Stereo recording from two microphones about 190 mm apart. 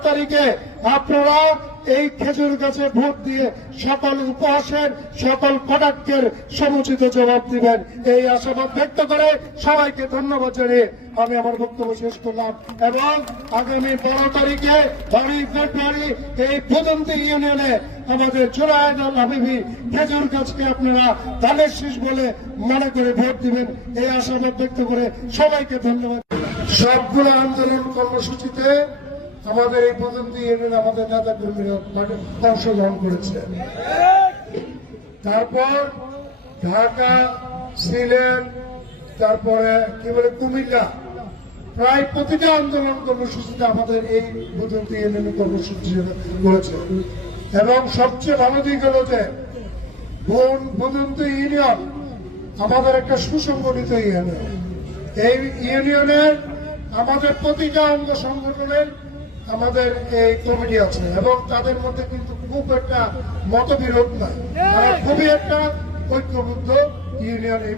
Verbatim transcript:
তারিখে আপনারা এই খেজুর গাছে ভোট দিয়ে সকল উপহাসের সকল কটাক্ষের সমুচিত জবাব দিবেন এই আশাবাদ ব্যক্ত করে সবাইকে ধন্যবাদ জানিয়ে আমি আমার বক্তব্য শেষ করলাম এবং আগামী বারো তারিখে বারোই ফেব্রুয়ারি এই প্রদন্তি ইউনিয়নে আমাদের জুনায়েদ আল হাবিবি খেজুর গাছকে আপনারা ধানের শীষ বলে মনে করে ভোট দিবেন এই আশাবাদ ব্যক্ত করে সবাইকে ধন্যবাদ। সবগুলো আন্দোলন কর্মসূচিতে আমাদের এই প্রদন্তি ইউনিয়নে আমাদের নেতা কর্মীরা অংশগ্রহণ করেছে। তারপর ঢাকা, সিলেট, তারপরে কি বলে কুমিল্লা, প্রায় প্রতিটা আন্দোলন কর্মসূচিতে আমাদের এই প্রদন্তি ইউনিয়নের কর্মসূচি করেছে এবং সবচেয়ে ভালো দিক হল যে প্রদন্তি ইউনিয়ন আমাদের একটা সুসংগঠিত ইউনিয়ন। এই ইউনিয়নের আমাদের প্রতিটা অঙ্গ সংগঠনের আমাদের এই কমিটি আছে এবং তাদের মধ্যে কিন্তু খুব একটা মতবিরোধ নাই, খুবই একটা ঐক্যবদ্ধ ইউনিয়ন।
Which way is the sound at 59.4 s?
50° right (ahead or behind).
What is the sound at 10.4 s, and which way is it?
A man's voice, 25° right (ahead or behind).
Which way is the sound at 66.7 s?
50° right (ahead or behind).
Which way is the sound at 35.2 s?
50° right (ahead or behind).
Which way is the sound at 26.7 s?
50° right (ahead or behind).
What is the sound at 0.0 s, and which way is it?
A man's voice, 40° right (ahead or behind).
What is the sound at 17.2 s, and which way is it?
A man's voice, 35° right (ahead or behind).